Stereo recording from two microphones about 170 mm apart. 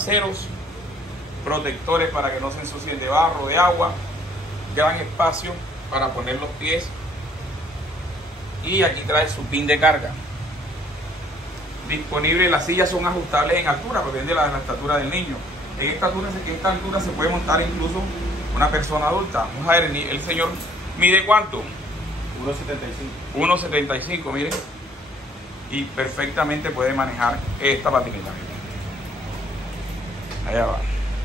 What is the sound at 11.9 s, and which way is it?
A man's voice, 15° right (ahead or behind).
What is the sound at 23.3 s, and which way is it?
A man's voice, 10° right (ahead or behind).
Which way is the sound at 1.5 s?
15° right (ahead or behind).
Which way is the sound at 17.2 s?
20° right (ahead or behind).